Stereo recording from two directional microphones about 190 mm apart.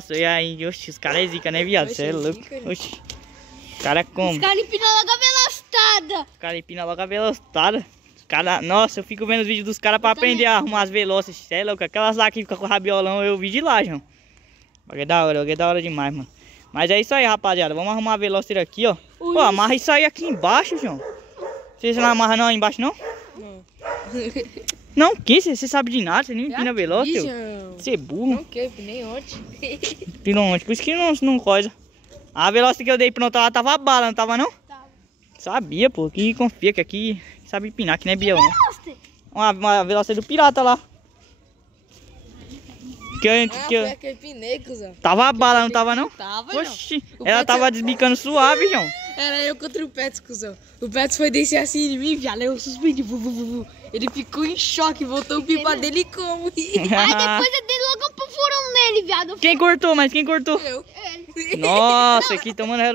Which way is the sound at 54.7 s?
Centre (ahead or behind).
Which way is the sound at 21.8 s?
10° left (ahead or behind).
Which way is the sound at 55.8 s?
35° left (ahead or behind).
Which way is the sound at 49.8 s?
30° left (ahead or behind).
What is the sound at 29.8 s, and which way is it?
Speech, 10° left (ahead or behind).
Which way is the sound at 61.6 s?
Centre (ahead or behind).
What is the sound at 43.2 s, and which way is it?
Speech, 15° left (ahead or behind).